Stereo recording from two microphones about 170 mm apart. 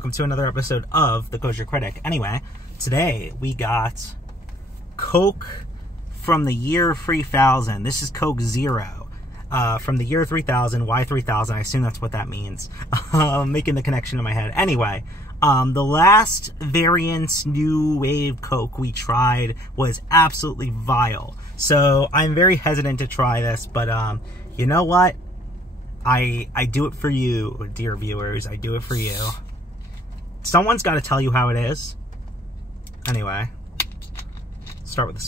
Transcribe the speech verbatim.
Welcome to another episode of The Kosher Critic. Anyway, today we got Coke from the year three thousand. This is Coke Zero. Uh, from the year three thousand, why three thousand? I assume that's what that means. I'm making the connection in my head. Anyway, um, the last variant new wave Coke we tried was absolutely vile. So I'm very hesitant to try this, but um, you know what? I, I do it for you, dear viewers. I do it for you. Someone's got to tell you how it is. Anyway, start with the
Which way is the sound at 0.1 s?
20° left (ahead or behind).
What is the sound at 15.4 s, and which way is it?
Speech, 15° left (ahead or behind).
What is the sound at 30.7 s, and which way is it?
A man's voice, 15° left (ahead or behind).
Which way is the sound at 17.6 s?
20° left (ahead or behind).